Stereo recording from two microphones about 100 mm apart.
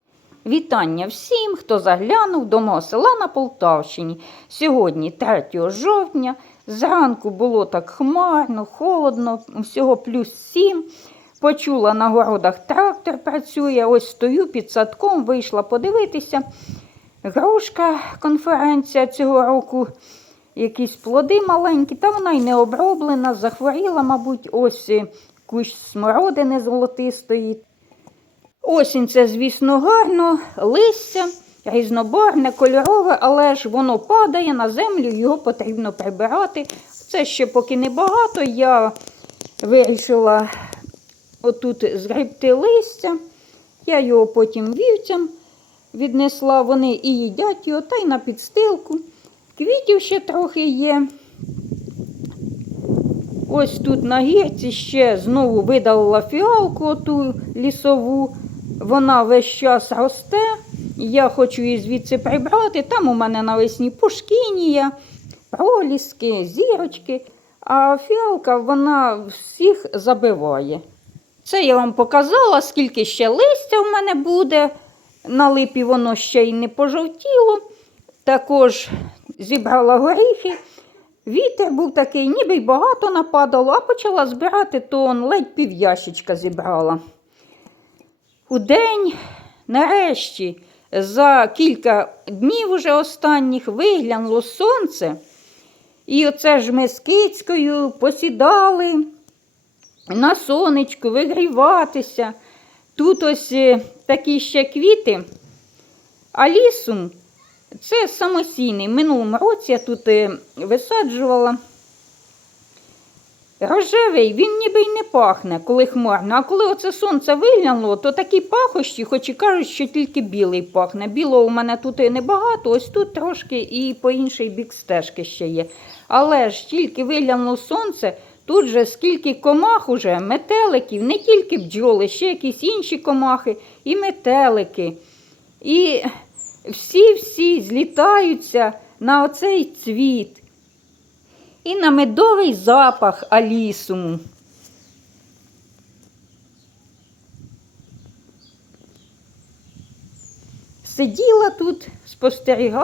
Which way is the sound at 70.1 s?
50° left (ahead or behind).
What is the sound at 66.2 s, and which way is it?
Speech, 35° left (ahead or behind).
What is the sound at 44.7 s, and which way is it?
A woman's voice, 50° left (ahead or behind).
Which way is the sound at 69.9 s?
35° left (ahead or behind).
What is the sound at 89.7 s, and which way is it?
Speech, 5° left (ahead or behind).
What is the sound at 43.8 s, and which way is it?
A woman's voice, 25° left (ahead or behind).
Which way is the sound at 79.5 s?
25° left (ahead or behind).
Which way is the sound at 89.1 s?
10° left (ahead or behind).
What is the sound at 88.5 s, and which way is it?
Speech, 15° left (ahead or behind).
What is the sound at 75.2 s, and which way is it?
Speech, 25° left (ahead or behind).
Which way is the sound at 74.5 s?
15° left (ahead or behind).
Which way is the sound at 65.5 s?
20° left (ahead or behind).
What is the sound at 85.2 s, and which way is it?
Speech, 20° left (ahead or behind).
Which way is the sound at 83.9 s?
15° left (ahead or behind).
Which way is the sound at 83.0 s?
45° left (ahead or behind).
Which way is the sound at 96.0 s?
10° left (ahead or behind).